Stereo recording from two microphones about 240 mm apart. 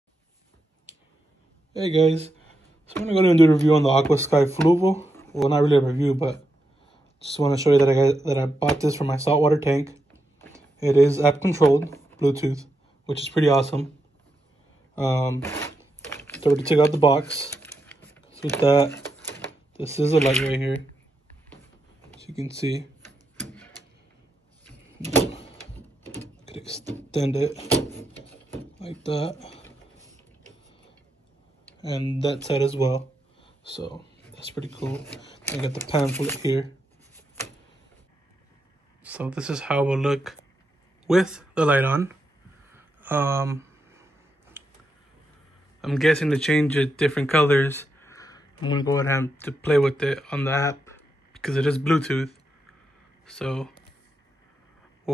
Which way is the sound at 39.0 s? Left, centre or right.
Centre.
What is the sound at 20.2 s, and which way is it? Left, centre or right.
Speech, centre.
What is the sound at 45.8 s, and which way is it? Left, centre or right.
Speech, centre.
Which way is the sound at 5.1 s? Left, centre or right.
Centre.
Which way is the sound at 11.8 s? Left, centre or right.
Centre.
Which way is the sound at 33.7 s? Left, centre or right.
Centre.